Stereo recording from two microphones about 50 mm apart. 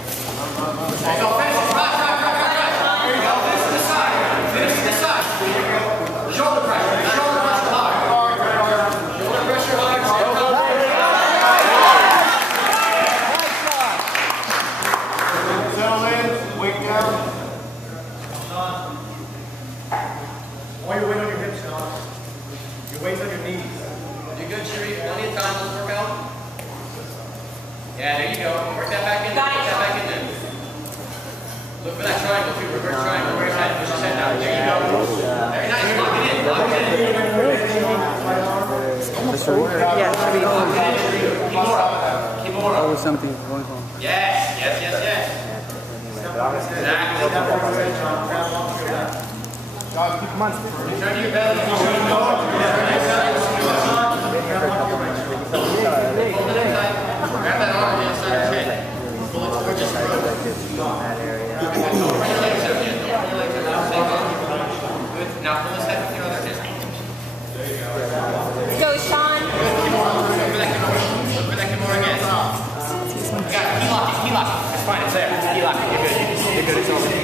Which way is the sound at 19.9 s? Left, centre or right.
Left.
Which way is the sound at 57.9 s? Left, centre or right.
Centre.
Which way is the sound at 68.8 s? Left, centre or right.
Right.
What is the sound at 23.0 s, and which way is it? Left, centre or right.
A man's voice, centre.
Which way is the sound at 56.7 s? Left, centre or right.
Centre.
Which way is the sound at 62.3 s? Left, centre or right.
Centre.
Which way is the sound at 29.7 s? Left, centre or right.
Centre.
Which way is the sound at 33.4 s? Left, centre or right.
Centre.